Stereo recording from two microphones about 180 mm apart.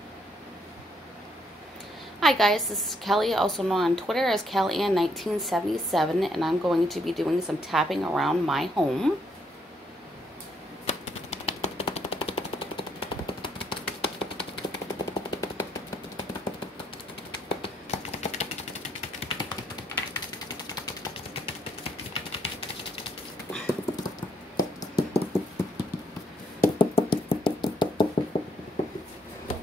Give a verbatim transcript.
Hi guys, this is Kelly, also known on Twitter as Kellyann nineteen seventy-seven, and I'm going to be doing some tapping around my home.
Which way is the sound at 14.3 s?
30° left (ahead or behind).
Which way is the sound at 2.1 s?
Centre (ahead or behind).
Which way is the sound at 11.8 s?
35° left (ahead or behind).